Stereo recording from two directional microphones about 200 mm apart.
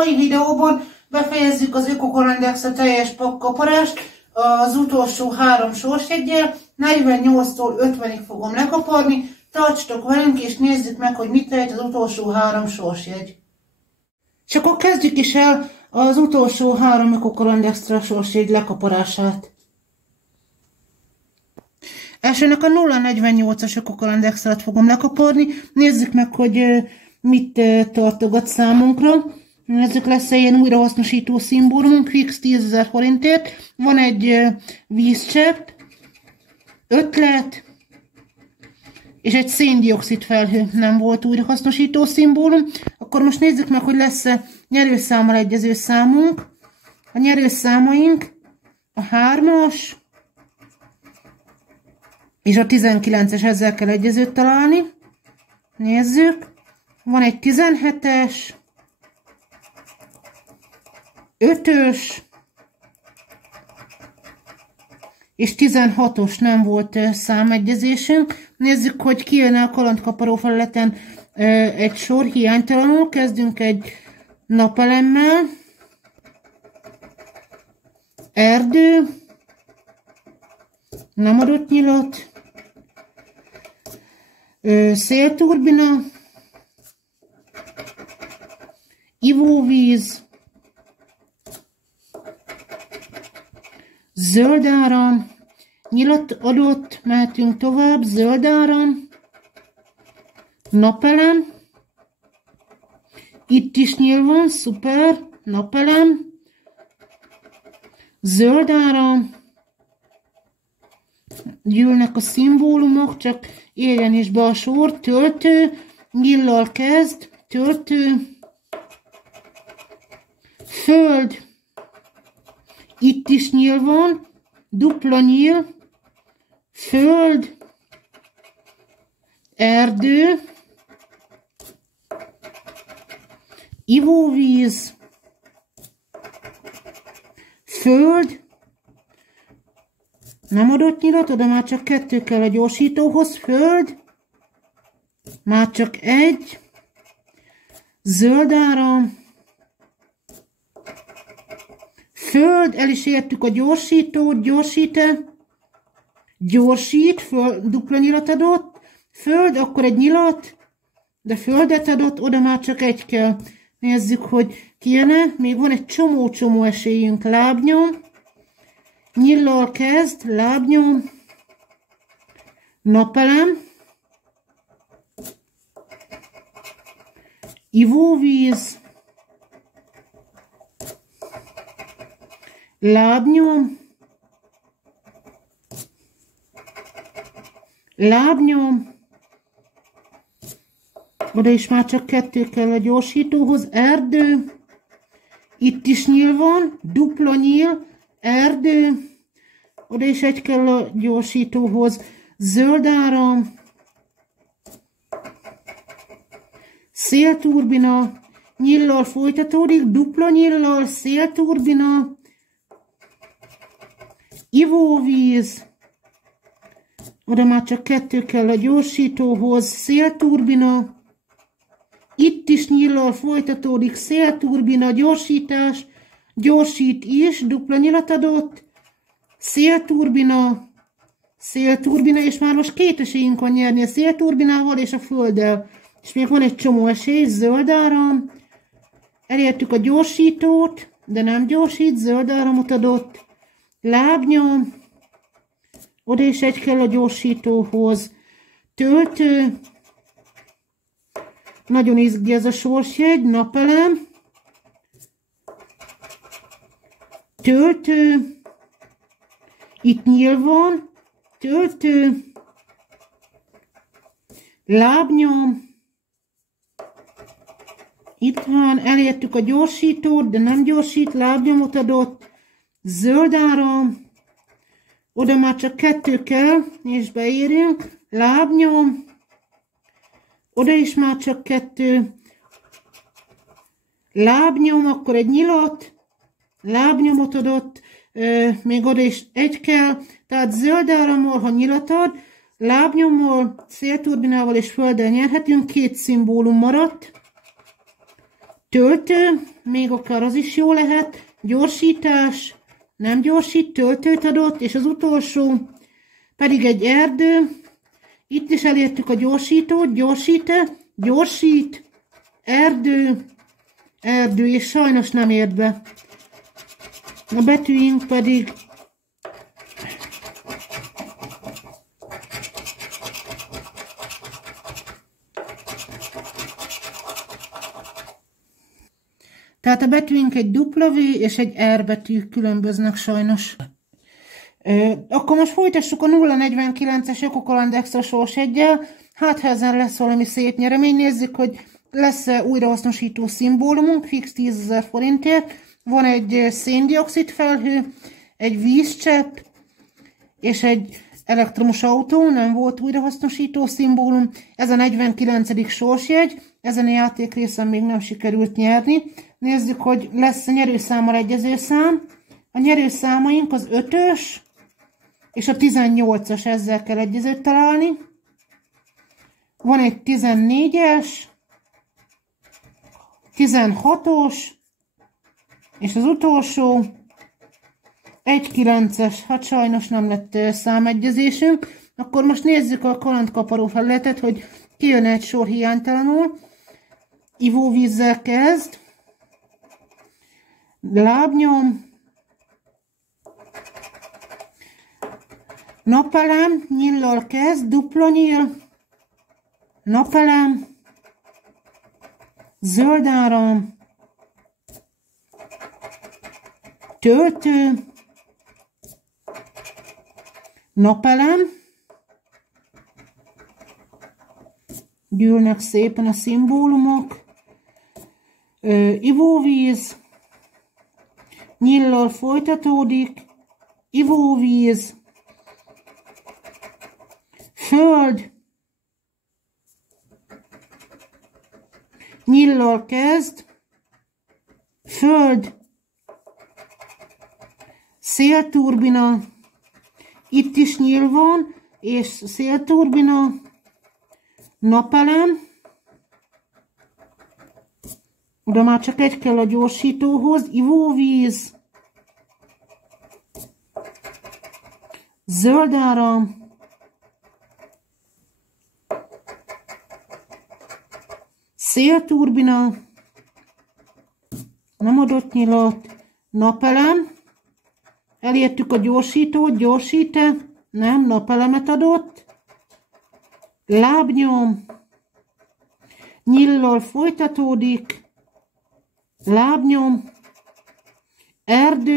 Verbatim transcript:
mai videóban befejezzük az Ökokaland teljes pakkaparást az utolsó három sorsjeggyel. negyvennyolctól ötvenig fogom lekaparni. Tartsatok velünk és nézzük meg, hogy mit lehet az utolsó három sorsjegy. És akkor kezdjük is el az utolsó három Ökokaland Extra sorsjegy lekaparását. Elsőnek a nulla negyvennyolcas Ökokaland Extrát fogom lekaparni. Nézzük meg, hogy mit tartogat számunkra. Ezek lesz egy ilyen újrahasznosító szimbólumunk, fix tízezer forintért. Van egy vízcsepp, ötlet, és egy széndioxid felhő, nem volt újrahasznosító szimbólum. Akkor most nézzük meg, hogy lesz-e nyerőszámmal egyező számunk. A nyerőszámaink a hármas és a tizenkilences, ezzel kell egyezőt találni. Nézzük. Van egy tizenhetes, ötös és tizenhatos, nem volt számegyezésünk. Nézzük, hogy kijön a kalandkaparó felületen egy sor hiánytalanul. Kezdünk egy napelemmel. Erdő. Nem adott nyilat. Szélturbina. Ivóvíz. Zöld áram, nyilat adott, mehetünk tovább, zöld áram, napelem, itt is nyíl van, szuper, napelem, zöld áram, gyűlnek a szimbólumok, csak érjen is be a sor, töltő, nyillal kezd, töltő, föld, itt is nyíl van, dupla nyíl, föld, erdő, ivóvíz, föld, nem adott nyilat, oda már csak kettő kell a gyorsítóhoz, föld, már csak egy, zöld áram, föld, el is értük a gyorsítót, gyorsít-e, gyorsít, föld, dupla nyilat adott, föld, akkor egy nyilat, de földet adott, oda már csak egy kell. Nézzük, hogy kijön-e, még van egy csomó-csomó esélyünk, lábnyom, nyillal kezd, lábnyom, napelem, ivóvíz, lábnyom, lábnyom, oda is már csak kettő kell a gyorsítóhoz, erdő, itt is nyíl van, dupla nyíl, erdő, oda is egy kell a gyorsítóhoz, zöld áram, szélturbina, nyillal folytatódik, dupla nyillal, szélturbina, ivóvíz, oda már csak kettő kell a gyorsítóhoz, szélturbina, itt is nyillal folytatódik, szélturbina, gyorsítás, gyorsít is, dupla nyilat adott, szélturbina, szélturbina, és már most két esélyünk van nyerni a szélturbinával és a földdel, és még van egy csomó esély, zöld áram, elértük a gyorsítót, de nem gyorsít, zöld áramot adott, lábnyom, oda is egy kell a gyorsítóhoz, töltő, Nagyon izgi ez a sorsjegy, napelem, töltő, itt nyíl van, töltő, lábnyom, itt van, elértük a gyorsítót, de nem gyorsít, lábnyomot adott, zöld áram, oda már csak kettő kell, és beérünk, lábnyom, oda is már csak kettő, lábnyom, akkor egy nyilat, lábnyomot adott, euh, még oda is egy kell, tehát zöld árammal, ha nyilat ad, lábnyommal, szélturbinával és földdel nyerhetünk, két szimbólum maradt, töltő, még akár az is jó lehet, gyorsítás, nem gyorsít, töltőt adott, és az utolsó pedig egy erdő, itt is elértük a gyorsítót, gyorsít-e, gyorsít, erdő, erdő, és sajnos nem ért be. A betűink pedig tehát a betűink egy W és egy R betű különböznek sajnos. Akkor most folytassuk a nulla negyvenkilences Ökokaland Extra sorsjeggyel. Hát ha ezen lesz valami szép nyeremény, nézzük, hogy lesz-e újrahasznosító szimbólumunk, fix tízezer forintért. Van egy széndioxid felhő, egy vízcsepp és egy elektromos autó, nem volt újrahasznosító szimbólum. Ez a negyvenkilencedik sorsjegy, ezen a játékrészen még nem sikerült nyerni. Nézzük, hogy lesz a nyerőszámmal egyező szám. A nyerőszámaink az ötös és a tizennyolcas, ezzel kell egyezőt találni. Van egy tizennégyes, tizenhatos, és az utolsó egy kilences, hát sajnos nem lett számegyezésünk. Akkor most nézzük a kalandkaparó felületet, hogy kijön egy sor hiánytalanul. Ivóvízzel kezd, lábnyom, napelem, nyillal kezd, dupla nyíl, napelem, zöld áram, töltő, napelem, gyűlnek szépen a szimbólumok, Ö, ivóvíz, nyillal folytatódik, ivóvíz, föld, nyillal kezd, föld, szélturbina, itt is nyíl van, és szélturbina, napelem, oda már csak egy kell a gyorsítóhoz, ivóvíz, zöld áram, szélturbina, nem adott nyilat, napelem, elértük a gyorsítót, gyorsít-e, nem, napelemet adott, lábnyom, nyillal folytatódik, lábnyom, erdő,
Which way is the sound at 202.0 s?
40° right (ahead or behind).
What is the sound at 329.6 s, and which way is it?
Speech, 55° right (ahead or behind).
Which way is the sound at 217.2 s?
45° right (ahead or behind).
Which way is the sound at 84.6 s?
40° right (ahead or behind).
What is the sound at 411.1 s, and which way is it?
Speech, 50° right (ahead or behind).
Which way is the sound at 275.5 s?
45° right (ahead or behind).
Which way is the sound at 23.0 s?
55° right (ahead or behind).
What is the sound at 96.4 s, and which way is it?
Speech, 40° right (ahead or behind).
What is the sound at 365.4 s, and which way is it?
Speech, 50° right (ahead or behind).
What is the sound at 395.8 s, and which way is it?
Speech, 50° right (ahead or behind).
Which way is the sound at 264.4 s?
40° right (ahead or behind).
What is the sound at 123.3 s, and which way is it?
Speech, 40° right (ahead or behind).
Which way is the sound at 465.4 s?
35° right (ahead or behind).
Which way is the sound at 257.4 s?
40° right (ahead or behind).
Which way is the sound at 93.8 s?
40° right (ahead or behind).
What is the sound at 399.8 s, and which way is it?
Speech, 50° right (ahead or behind).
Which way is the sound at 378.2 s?
50° right (ahead or behind).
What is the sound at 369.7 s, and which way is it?
Speech, 50° right (ahead or behind).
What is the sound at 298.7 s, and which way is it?
Speech, 45° right (ahead or behind).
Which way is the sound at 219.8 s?
50° right (ahead or behind).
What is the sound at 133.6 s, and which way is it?
Dog, 40° right (ahead or behind).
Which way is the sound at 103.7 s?
40° right (ahead or behind).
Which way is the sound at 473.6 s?
40° right (ahead or behind).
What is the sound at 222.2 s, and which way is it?
Speech, 45° right (ahead or behind).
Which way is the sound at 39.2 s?
40° right (ahead or behind).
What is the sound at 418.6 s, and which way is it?
Speech, 35° right (ahead or behind).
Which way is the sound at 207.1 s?
45° right (ahead or behind).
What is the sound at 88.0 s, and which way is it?
Scratch, 15° left (ahead or behind).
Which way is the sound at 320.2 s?
5° left (ahead or behind).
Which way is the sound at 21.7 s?
50° right (ahead or behind).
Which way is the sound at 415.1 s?
35° right (ahead or behind).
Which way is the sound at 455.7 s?
35° right (ahead or behind).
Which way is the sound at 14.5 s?
50° right (ahead or behind).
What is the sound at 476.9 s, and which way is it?
Speech, 40° right (ahead or behind).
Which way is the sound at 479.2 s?
40° right (ahead or behind).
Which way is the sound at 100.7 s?
40° right (ahead or behind).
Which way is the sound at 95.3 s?
40° right (ahead or behind).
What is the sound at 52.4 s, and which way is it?
Speech, 55° right (ahead or behind).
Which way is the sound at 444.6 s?
35° right (ahead or behind).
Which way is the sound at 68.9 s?
50° right (ahead or behind).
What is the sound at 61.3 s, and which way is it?
Speech, 50° right (ahead or behind).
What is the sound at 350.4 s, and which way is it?
Speech, 55° right (ahead or behind).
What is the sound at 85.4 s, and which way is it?
Speech, 50° right (ahead or behind).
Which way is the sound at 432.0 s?
45° right (ahead or behind).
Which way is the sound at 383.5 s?
55° right (ahead or behind).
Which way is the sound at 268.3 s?
40° right (ahead or behind).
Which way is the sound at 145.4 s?
45° right (ahead or behind).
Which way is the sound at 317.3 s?
35° right (ahead or behind).